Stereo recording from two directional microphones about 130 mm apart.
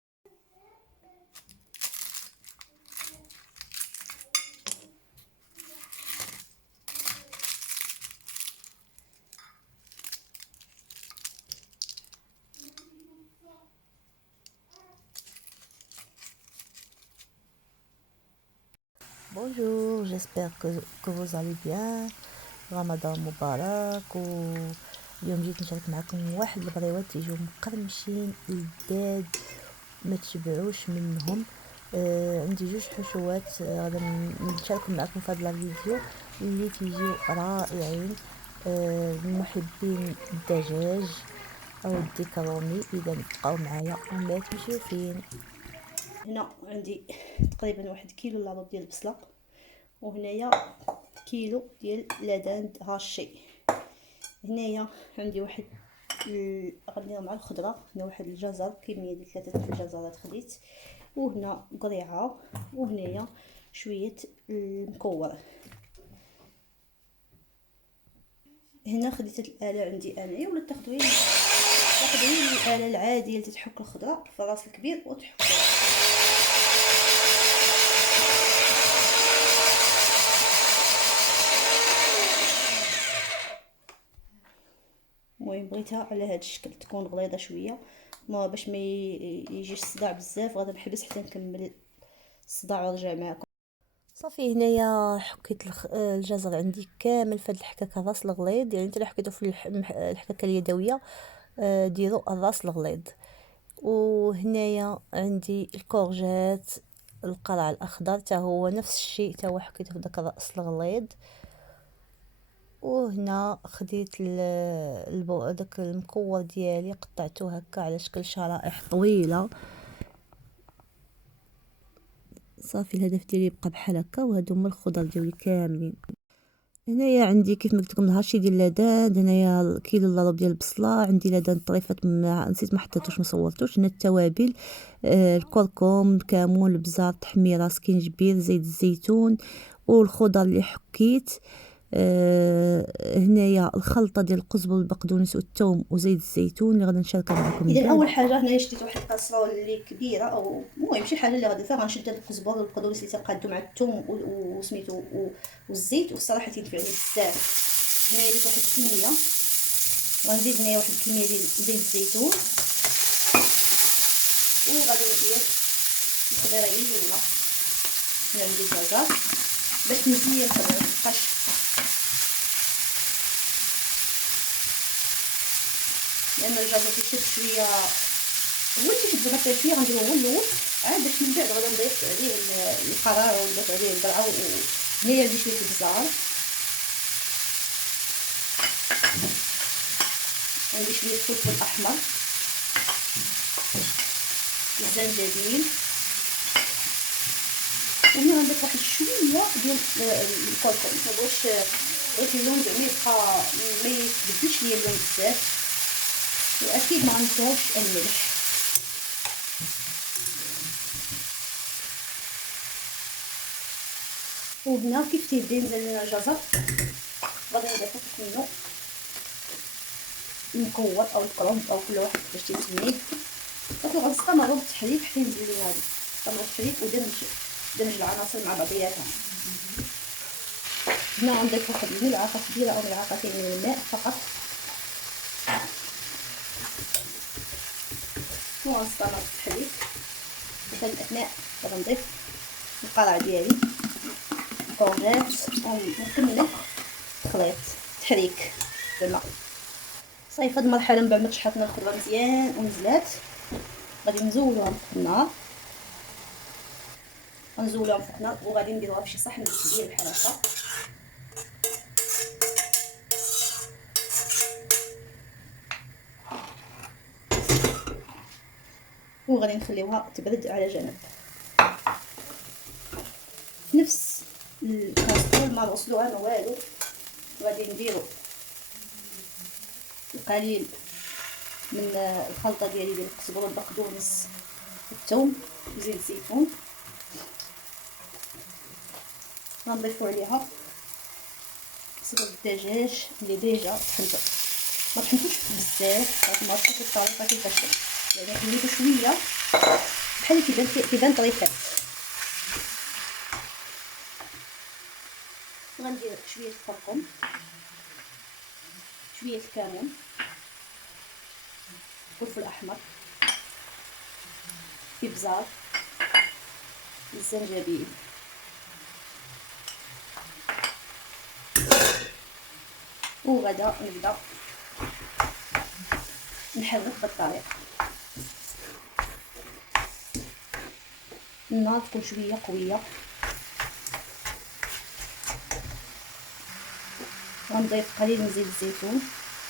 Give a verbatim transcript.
Bonjour, j'espère que, que vous allez bien. رمضان مبارك. واليوم جيت نشارك معكم واحد البريوات تيجيو مقرمشين لذاذ ما تشبعوش منهم. آه عندي جوج حشوات غادي نشاركهم معكم في هذا الفيديو اللي تيجيو رائعين. آه محبين الدجاج او الديكالوني اذا بقاو معايا وما تمشيو فين. هنا عندي تقريبا واحد كيلو الا ربع ديال البصله، وهنايا كيلو ديال لاداند هاشي. هنايا عندي واحد ال... غندير مع الخضره. هنا واحد الجزر كميه ديال ثلاثه الجزرات خديت، وهنا قريعه، وهنايا شويه المكور. هنا خديت الاله عندي انايا، ولا تاخذوا تاخذوا الاله العاديه اللي تتحك الخضره في الراس الكبير وتحكوها. المهم بغيتها على هذا الشكل، تكون غليظه شويه ما باش ما يجيش الصداع بزاف. غادي نحبس حتى نكمل الصداع ونرجع معكم. صافي هنايا حكيت الجزر عندي كامل في هذا الحكاك الراس الغليظ، يعني انت اللي حكيتو في الحكاكه اليدويه ديروا الراس الغليظ. وهنايا عندي الكورجات القرع الاخضر حتى هو نفس الشيء، حتى هو حكيته في داك الراس الغليظ. وهنا خديت البو داك المكور ديالي قطعته هكا على شكل شرائح طويله. صافي الهدف ديالي يبقى بحال هكا. وهادو هما الخضر ديالي كاملين. هنايا عندي كيف ما قلت لكم الهاشي ديال لاداند. هنايا كيلو الا ربع ديال البصله، عندي لاداند طريفات نسيت ما حطيتوش ما صورتوش. هنا التوابل آه الكركم، الكمون، البزار، التحميره، سكينجبير، زيت الزيتون، والخضر اللي حكيت. آه هنايا الخلطه ديال القزبر والبقدونس والثوم وزيت الزيتون اللي غادي نشاركها معكم. اذا اول حاجه هنايا شديت واحد الكاسرول اللي كبيره، او المهم شي حاجه اللي غادي فيها غنشد القزبر والبقدونس اللي تنقادو مع الثوم وسميتو والزيت، والصراحه تينفعني بزاف. هنايا درت واحد الكميه، غنزيد هنايا واحد الكميه ديال زيت الزيتون، وغادي ندير الخضيره الاولى. هنا عندي الدجاج باش مزيان ما تبقاش لان الجزر كيشد شويه. هو تيشد غير فيه غنديرو هو الاول، عاد باش من بعد غادي نضيف عليه القرار ونضيف عليه البرعه. وهنايا عندي شويه البزار، عندي شويه فلفل احمر، الزنجبيل، وهنا عندك واحد شويه ديال الكركم. مابغيتش بغيت اللون زعما يبقى ما يتبدلش ليا اللون بزاف، واكيد ما غنساوش الملح. وهنا كيف تيبدا ينزل لنا الجزر غادي نضيفو منه المكور او الكرنب او كل واحد باش تيسميه. صافي غنستمروا بالتحريك حتى ينزل لنا هذا نستمروا بالتحريك ودمج دمج العناصر مع بعضياتها. هنا غنضيف واحد الملعقه كبيره او ملعقتين من الماء فقط، وغنستمر بالتحريك. في الاثناء غنضيف القرع ديالي كونغيت ونكمل الخليط تحريك بالماء. صافي في هذه المرحله من بعد ما تشحطنا الخضره مزيان ونزلات غادي نزولوها فوق النار، غنزولوها فوق النار وغادي نديروها فشي صحن كبير بحال هكا. وغادي نخليوها تبرد على جنب. في نفس الكاسرول ما نغسلوها ما والو، غادي نديرو القليل من الخلطه ديالي ديال الكزبره والبقدونس والثوم وزيت الزيتون، غنضيفو عليها صدور الدجاج اللي ديجا طحنتو. ما طحنتوش بزاف، هاد المرات الطريقه كيفاش يعني خليتو شويه بحال كيبان كيبان طريفات. غندير شويه الكركم، شويه الكمون، فلفل احمر، ابزار، الزنجبيل، وغدا نبدا نحرك بالطريقه. النار تكون شويه قويه. غنضيف قليل من زيت الزيتون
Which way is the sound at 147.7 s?
25° left (ahead or behind).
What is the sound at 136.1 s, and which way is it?
Speech, 20° right (ahead or behind).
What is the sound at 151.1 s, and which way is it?
Speech, 90° left.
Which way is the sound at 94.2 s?
35° right (ahead or behind).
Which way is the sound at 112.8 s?
40° right (ahead or behind).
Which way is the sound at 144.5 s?
25° right (ahead or behind).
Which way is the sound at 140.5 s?
55° right (ahead or behind).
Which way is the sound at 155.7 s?
80° left.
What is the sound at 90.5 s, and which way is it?
Speech, 60° left (ahead or behind).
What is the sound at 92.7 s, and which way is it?
A woman's voice, 50° left (ahead or behind).